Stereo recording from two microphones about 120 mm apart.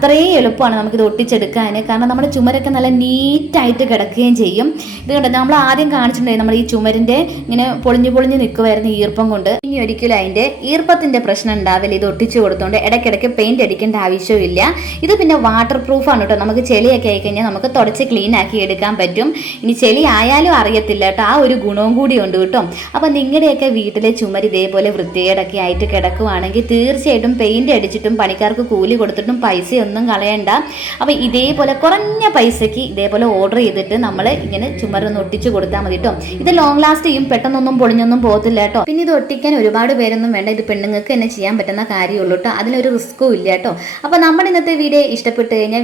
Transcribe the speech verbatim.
അത്രയും എളുപ്പമാണ് നമുക്കിത് ഒട്ടിച്ചെടുക്കാൻ. കാരണം നമ്മുടെ ചുമരൊക്കെ നല്ല നീറ്റായിട്ട് കിടക്കുകയും ചെയ്യും. ഇത് കണ്ടോ, നമ്മൾ ആദ്യം കാണിച്ചിട്ടുണ്ടായിരുന്നു നമ്മൾ ഈ ചുമരിൻ്റെ ഇങ്ങനെ പൊളിഞ്ഞു പൊളിഞ്ഞ് നിൽക്കുമായിരുന്നു ഈർപ്പം കൊണ്ട്. ഇനി ഒരിക്കലും അതിൻ്റെ ഈർപ്പത്തിൻ്റെ പ്രശ്നം ഉണ്ടാവില്ല ഇത് ഒട്ടിച്ചു കൊടുത്തുകൊണ്ട്. ഇടയ്ക്കിടയ്ക്ക് പെയിൻറ്റ് അടിക്കേണ്ട ആവശ്യമില്ല. ഇത് പിന്നെ വാട്ടർ പ്രൂഫാണ് കേട്ടോ. നമുക്ക് ചെളിയൊക്കെ ആയിക്കഴിഞ്ഞാൽ നമുക്ക് തുടച്ച് ക്ലീൻ ആക്കി എടുക്കാൻ പറ്റും. ഇനി ചെളി ആയാലും അറിയത്തില്ല കേട്ടോ, ആ ഒരു ഗുണവും കൂടി ഉണ്ട് കേട്ടോ. അപ്പോൾ നിങ്ങളുടെയൊക്കെ വീട്ടിലെ ചുമര് ഇതേപോലെ വൃത്തികേടൊക്കെ ആയിട്ട് കിടക്കുവാണെങ്കിൽ തീർച്ചയായിട്ടും പെയിൻറ്റ് അടിച്ചിട്ടും പണിക്കാർക്ക് കൂലി കൊടുത്തിട്ടും പൈസയൊന്നും ഒന്നും കളയണ്ട. അപ്പോൾ ഇതേപോലെ കുറഞ്ഞ പൈസയ്ക്ക് ഇതേപോലെ ഓർഡർ ചെയ്തിട്ട് നമ്മൾ ഇങ്ങനെ ചുമരൊന്ന് ഒട്ടിച്ചു കൊടുത്താൽ മതി കേട്ടോ. ഇത് ലോങ് ലാസ്റ്റ് ചെയ്യും, പെട്ടെന്നൊന്നും പൊളിഞ്ഞൊന്നും പോകത്തില്ല കേട്ടോ. പിന്നെ ഇത് ഒട്ടിക്കാൻ ഒരുപാട് പേരൊന്നും വേണ്ട, ഇത് പെണ്ണുങ്ങൾക്ക് തന്നെ ചെയ്യാൻ പറ്റുന്ന കാര്യമുള്ളൂ കേട്ടോ. അതിനൊരു റിസ്ക്കും ഇല്ല കേട്ടോ. അപ്പോൾ നമ്മുടെ ഇന്നത്തെ വീഡിയോ ഇഷ്ടപ്പെട്ട് കഴിഞ്ഞാൽ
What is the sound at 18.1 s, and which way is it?
A woman's voice, 20° right (ahead or behind).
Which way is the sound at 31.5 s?
15° right (ahead or behind).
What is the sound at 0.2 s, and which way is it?
A woman's voice, 25° right (ahead or behind).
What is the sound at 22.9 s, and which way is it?
A woman's voice, 20° right (ahead or behind).